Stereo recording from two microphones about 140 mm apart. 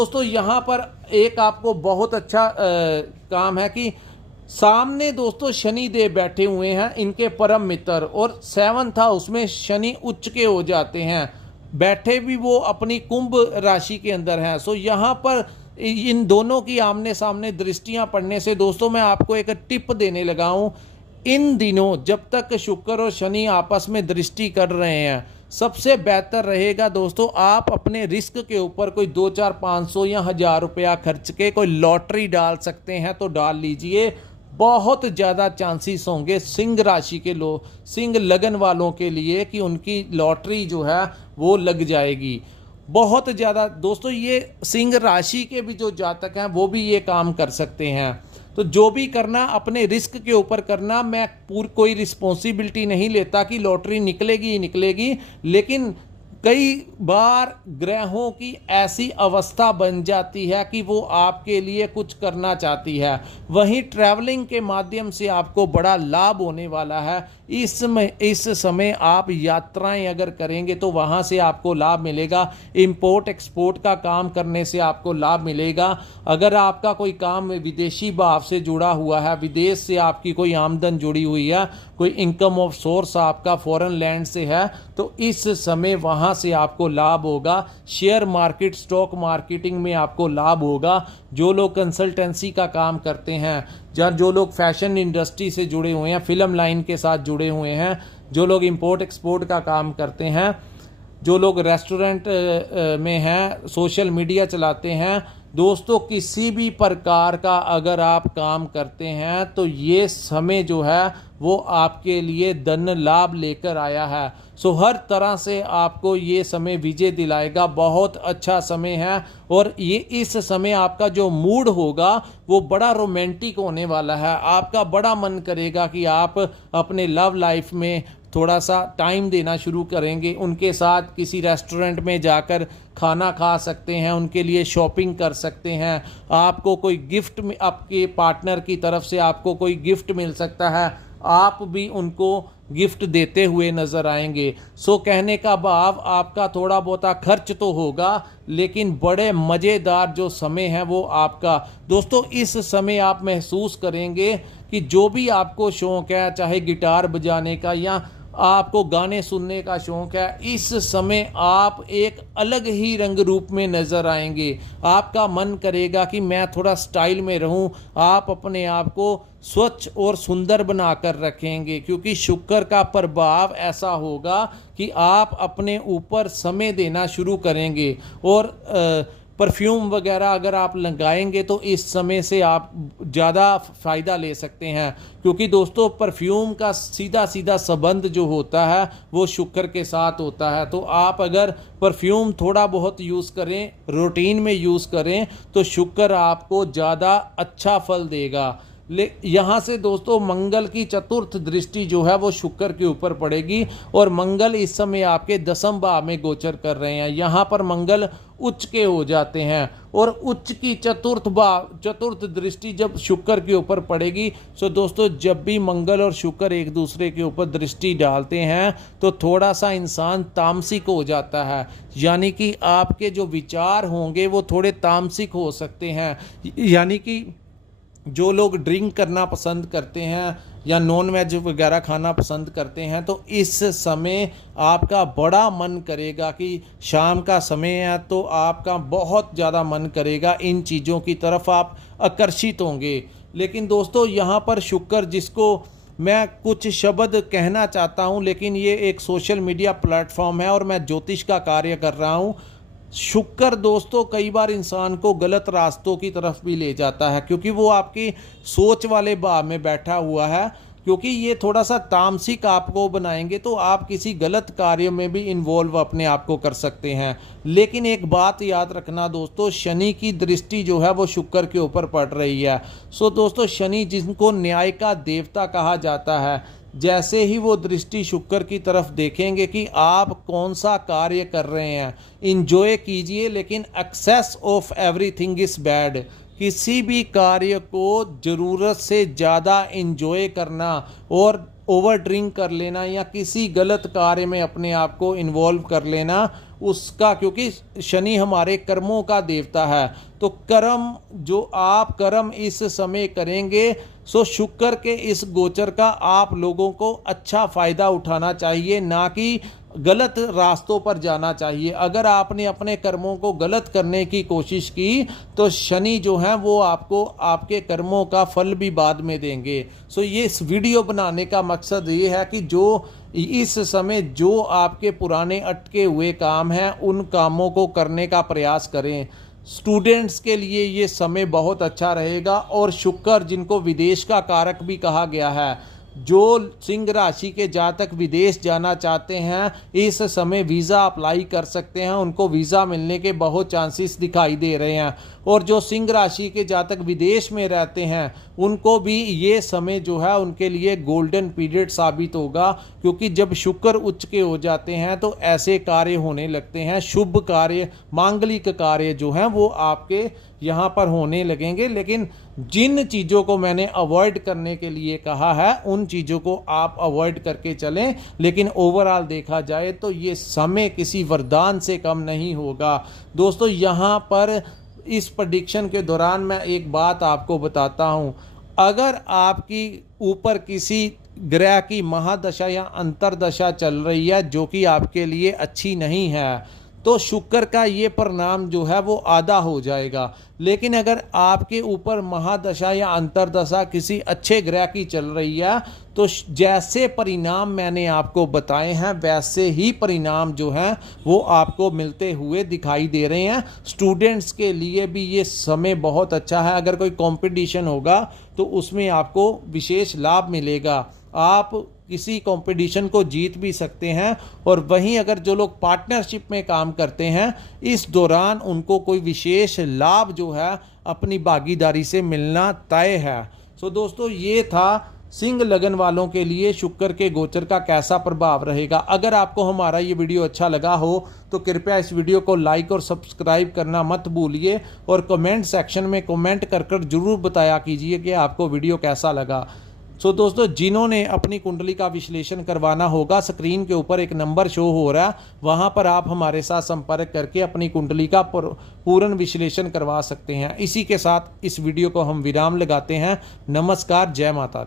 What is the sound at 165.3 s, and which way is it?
Speech, 30° left (ahead or behind).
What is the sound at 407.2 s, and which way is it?
Speech, 45° left (ahead or behind).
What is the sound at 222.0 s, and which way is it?
A man's voice, 70° left (ahead or behind).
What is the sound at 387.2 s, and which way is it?
A man's voice, 65° left (ahead or behind).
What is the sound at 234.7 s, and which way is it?
A man's voice, 55° left (ahead or behind).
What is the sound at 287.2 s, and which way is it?
Speech, 65° left (ahead or behind).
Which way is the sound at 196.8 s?
45° left (ahead or behind).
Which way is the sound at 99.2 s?
25° left (ahead or behind).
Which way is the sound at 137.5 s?
40° left (ahead or behind).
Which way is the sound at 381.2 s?
65° left (ahead or behind).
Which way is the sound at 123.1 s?
35° left (ahead or behind).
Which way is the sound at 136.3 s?
60° left (ahead or behind).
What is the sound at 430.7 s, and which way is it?
A man's voice, 25° left (ahead or behind).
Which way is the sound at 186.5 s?
35° left (ahead or behind).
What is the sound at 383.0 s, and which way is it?
Speech, 45° left (ahead or behind).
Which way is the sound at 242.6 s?
40° left (ahead or behind).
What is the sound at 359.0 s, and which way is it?
Speech, 55° left (ahead or behind).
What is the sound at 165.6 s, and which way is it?
Speech, 45° left (ahead or behind).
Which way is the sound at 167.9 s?
55° left (ahead or behind).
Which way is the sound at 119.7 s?
45° left (ahead or behind).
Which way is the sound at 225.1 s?
45° left (ahead or behind).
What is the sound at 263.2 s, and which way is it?
Speech, 50° left (ahead or behind).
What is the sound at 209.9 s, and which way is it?
A man's voice, 25° left (ahead or behind).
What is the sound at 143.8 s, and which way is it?
Speech, 40° left (ahead or behind).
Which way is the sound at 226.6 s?
90° left.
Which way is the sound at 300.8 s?
35° left (ahead or behind).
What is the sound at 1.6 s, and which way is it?
A man's voice, 25° left (ahead or behind).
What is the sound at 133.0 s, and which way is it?
Speech, 40° left (ahead or behind).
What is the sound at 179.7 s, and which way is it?
A man's voice, 40° left (ahead or behind).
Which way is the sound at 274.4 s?
55° left (ahead or behind).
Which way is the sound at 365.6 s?
30° left (ahead or behind).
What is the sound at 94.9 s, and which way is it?
A man's voice, 40° left (ahead or behind).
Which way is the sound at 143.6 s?
50° left (ahead or behind).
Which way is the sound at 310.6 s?
30° left (ahead or behind).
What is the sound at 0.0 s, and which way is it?
Speech, 35° left (ahead or behind).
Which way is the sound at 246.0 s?
60° left (ahead or behind).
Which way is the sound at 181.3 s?
40° left (ahead or behind).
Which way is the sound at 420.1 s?
40° left (ahead or behind).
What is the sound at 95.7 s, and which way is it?
Speech, 40° left (ahead or behind).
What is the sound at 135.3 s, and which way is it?
Speech, 35° left (ahead or behind).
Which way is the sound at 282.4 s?
50° left (ahead or behind).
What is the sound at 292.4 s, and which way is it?
Speech, 40° left (ahead or behind).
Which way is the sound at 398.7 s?
30° left (ahead or behind).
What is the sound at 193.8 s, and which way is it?
A man's voice, 60° left (ahead or behind).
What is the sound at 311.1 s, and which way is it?
A man's voice, 35° left (ahead or behind).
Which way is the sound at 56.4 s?
65° left (ahead or behind).